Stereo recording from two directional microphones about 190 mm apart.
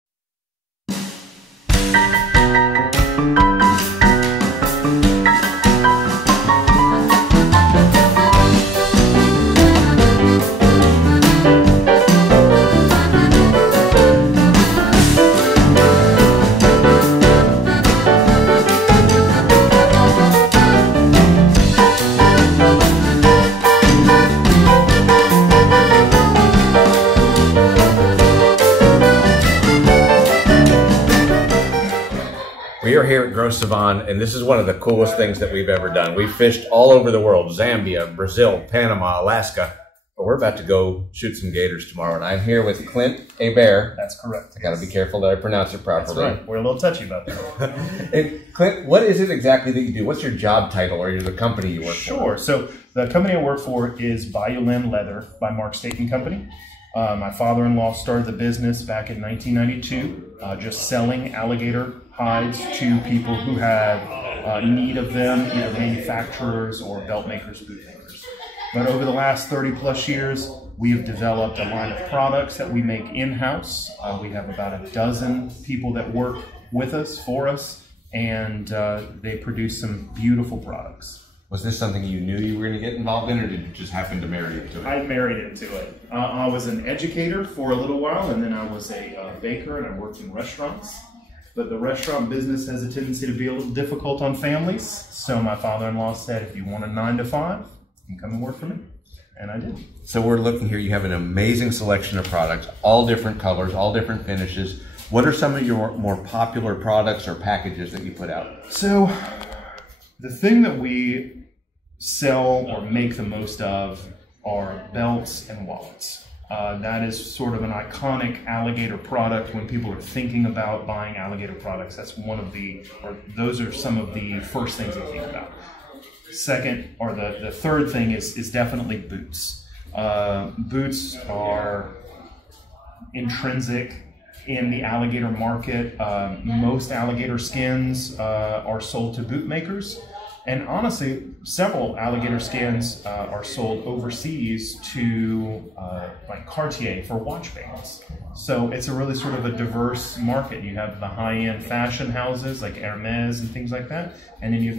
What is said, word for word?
We are here at Gros Savon, and this is one of the coolest things that we've ever done. We've fished all over the world, Zambia, Brazil, Panama, Alaska, but we're about to go shoot some gators tomorrow, and I'm here with Clint Hebert. That's correct. I got to be careful that I pronounce it properly. That's right. We're a little touchy about that. And Clint, what is it exactly that you do? What's your job title or the company you work sure. for? Sure. So the company I work for is Bayou-Lynn Leather by Mark Staten Company. Uh, my father-in-law started the business back in nineteen ninety-two, uh, just selling alligator hides to people who had uh, need of them, either manufacturers or belt makers, boot makers. But over the last thirty plus years, we have developed a line of products that we make in-house. Uh, we have about a dozen people that work with us, for us, and uh, they produce some beautiful products. Was this something you knew you were going to get involved in, or did you just happen to marry into it? I married into it. Uh, I was an educator for a little while, and then I was a uh, baker, and I worked in restaurants. But the restaurant business has a tendency to be a little difficult on families, so my father-in-law said, if you want a nine to five, you can come and work for me. And I did. So we're looking here, you have an amazing selection of products, all different colors, all different finishes. What are some of your more popular products or packages that you put out? So the thing that we sell or make the most of are belts and wallets. Uh, that is sort of an iconic alligator product. When people are thinking about buying alligator products, that's one of the, or those are some of the first things they think about. Second, or the, the third thing is, is definitely boots. Uh, boots are intrinsic in the alligator market. Uh, most alligator skins uh, are sold to boot makers. And honestly, several alligator skins uh, are sold overseas to uh, like Cartier for watch bands. So it's a really sort of a diverse market. You have the high-end fashion houses like Hermes and things like that, and then you have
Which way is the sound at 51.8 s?
10° left (ahead or behind).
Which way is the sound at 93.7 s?
10° left (ahead or behind).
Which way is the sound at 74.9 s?
10° left (ahead or behind).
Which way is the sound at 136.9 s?
15° left (ahead or behind).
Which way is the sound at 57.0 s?
10° left (ahead or behind).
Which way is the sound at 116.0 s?
15° left (ahead or behind).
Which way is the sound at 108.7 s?
10° left (ahead or behind).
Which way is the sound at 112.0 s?
15° left (ahead or behind).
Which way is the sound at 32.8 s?
10° right (ahead or behind).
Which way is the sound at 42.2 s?
10° right (ahead or behind).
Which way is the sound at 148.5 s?
15° left (ahead or behind).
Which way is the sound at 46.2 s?
15° left (ahead or behind).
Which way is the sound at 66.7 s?
15° left (ahead or behind).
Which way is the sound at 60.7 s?
10° left (ahead or behind).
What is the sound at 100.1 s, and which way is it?
Speech, 10° right (ahead or behind).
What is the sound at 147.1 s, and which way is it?
Speech, 10° left (ahead or behind).